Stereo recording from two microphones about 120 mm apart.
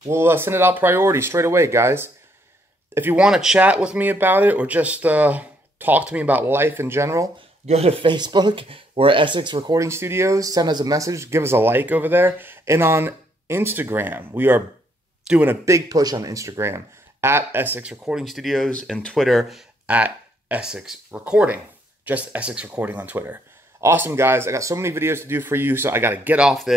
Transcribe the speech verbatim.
we'll uh, send it out priority straight away, guys. If you want to chat with me about it or just uh, talk to me about life in general, go to Facebook. We're at Essex Recording Studios. Send us a message. Give us a like over there. And on Instagram, we are doing a big push on Instagram at Essex Recording Studios and Twitter at Essex Recording. Just Essex Recording on Twitter. Awesome, guys. I got so many videos to do for you, so I got to get off this.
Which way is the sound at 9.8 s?
20° right (ahead or behind).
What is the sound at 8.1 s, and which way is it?
Speech, 40° right (ahead or behind).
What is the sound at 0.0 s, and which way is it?
Speech, 20° right (ahead or behind).